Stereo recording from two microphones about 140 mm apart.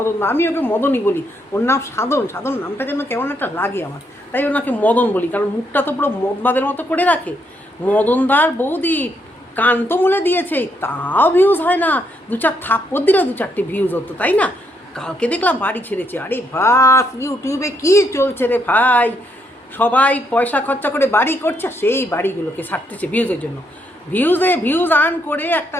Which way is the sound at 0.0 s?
15° left (ahead or behind).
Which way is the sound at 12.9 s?
15° left (ahead or behind).